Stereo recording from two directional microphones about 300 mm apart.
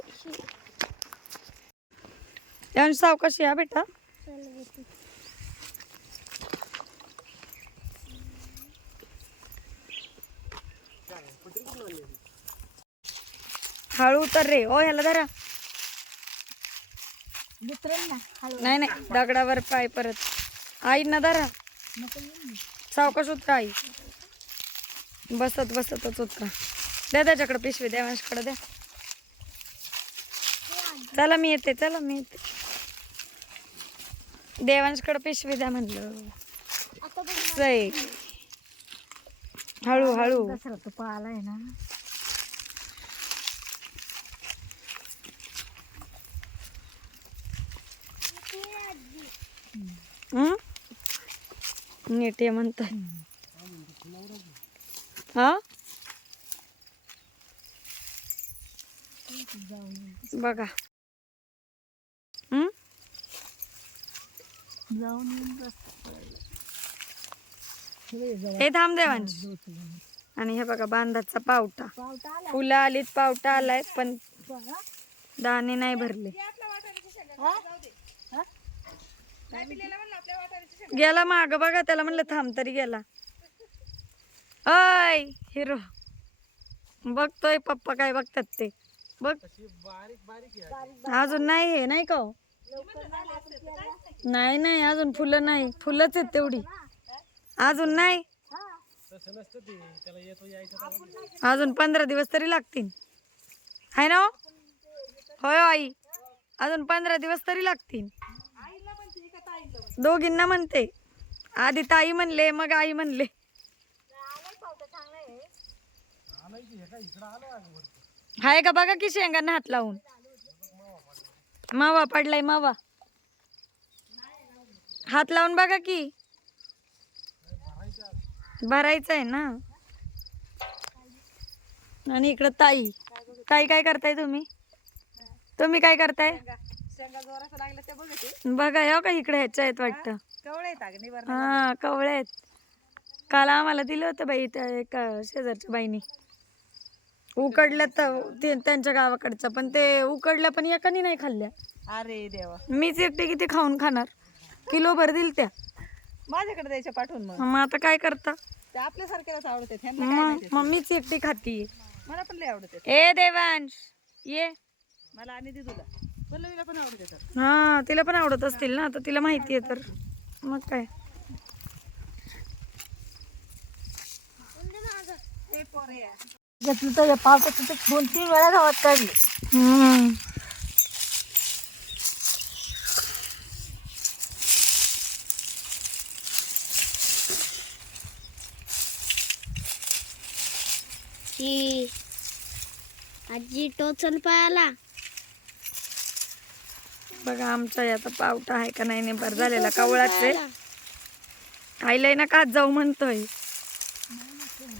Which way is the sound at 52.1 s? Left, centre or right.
Centre.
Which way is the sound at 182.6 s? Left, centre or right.
Left.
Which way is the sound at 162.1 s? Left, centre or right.
Centre.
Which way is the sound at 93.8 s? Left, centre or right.
Centre.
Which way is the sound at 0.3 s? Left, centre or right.
Centre.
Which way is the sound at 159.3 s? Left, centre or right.
Centre.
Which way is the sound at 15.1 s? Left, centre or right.
Centre.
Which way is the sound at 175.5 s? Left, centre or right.
Right.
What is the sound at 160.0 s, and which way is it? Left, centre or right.
Speech, centre.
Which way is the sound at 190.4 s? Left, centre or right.
Centre.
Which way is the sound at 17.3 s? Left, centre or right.
Centre.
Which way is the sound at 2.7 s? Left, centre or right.
Centre.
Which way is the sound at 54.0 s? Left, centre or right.
Centre.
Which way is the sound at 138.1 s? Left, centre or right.
Centre.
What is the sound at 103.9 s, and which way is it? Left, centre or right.
Speech, centre.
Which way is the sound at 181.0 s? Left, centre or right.
Centre.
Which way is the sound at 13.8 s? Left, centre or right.
Centre.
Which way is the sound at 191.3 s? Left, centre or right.
Left.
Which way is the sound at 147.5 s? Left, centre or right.
Centre.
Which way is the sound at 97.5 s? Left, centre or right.
Centre.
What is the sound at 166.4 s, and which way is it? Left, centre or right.
Speech, left.